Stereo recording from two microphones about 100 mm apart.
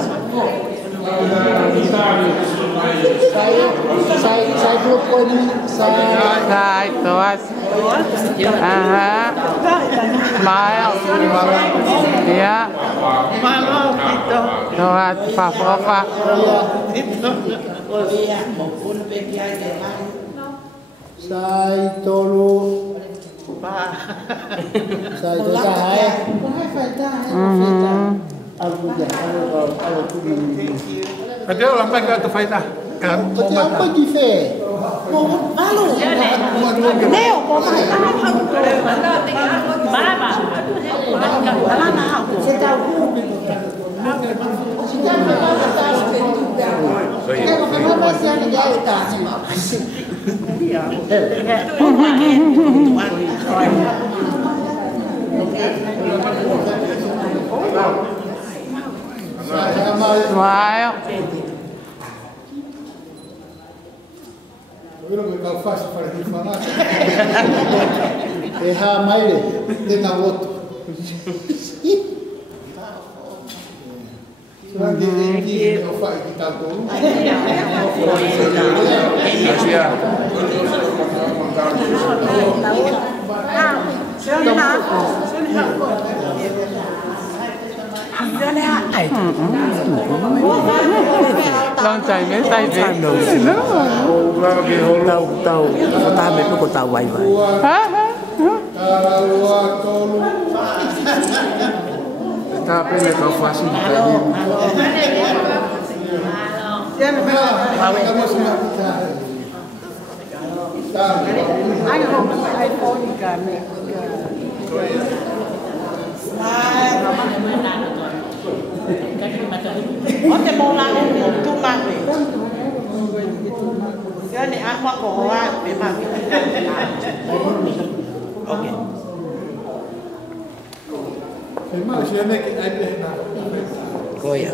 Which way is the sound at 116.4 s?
50° right (ahead or behind).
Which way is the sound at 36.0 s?
10° left (ahead or behind).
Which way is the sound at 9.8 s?
30° right (ahead or behind).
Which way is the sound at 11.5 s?
25° right (ahead or behind).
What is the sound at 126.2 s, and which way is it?
A woman's voice, 20° left (ahead or behind).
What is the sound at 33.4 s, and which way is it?
Speech, 40° right (ahead or behind).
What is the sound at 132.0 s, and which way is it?
Speech, 50° left (ahead or behind).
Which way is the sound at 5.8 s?
40° right (ahead or behind).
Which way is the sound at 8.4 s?
20° right (ahead or behind).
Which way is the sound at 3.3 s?
50° right (ahead or behind).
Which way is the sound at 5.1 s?
45° right (ahead or behind).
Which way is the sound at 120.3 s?
20° right (ahead or behind).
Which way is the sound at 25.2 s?
55° right (ahead or behind).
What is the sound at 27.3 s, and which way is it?
A man's voice, centre (ahead or behind).